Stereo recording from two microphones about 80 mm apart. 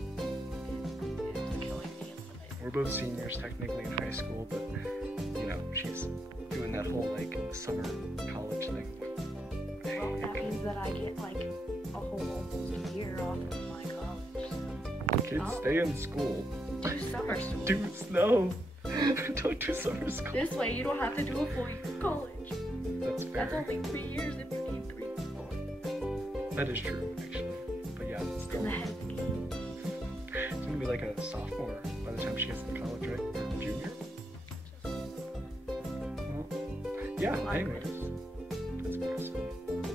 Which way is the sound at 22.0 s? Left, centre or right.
Left.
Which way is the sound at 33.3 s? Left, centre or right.
Centre.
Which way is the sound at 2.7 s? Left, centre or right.
Right.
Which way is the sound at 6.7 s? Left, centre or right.
Right.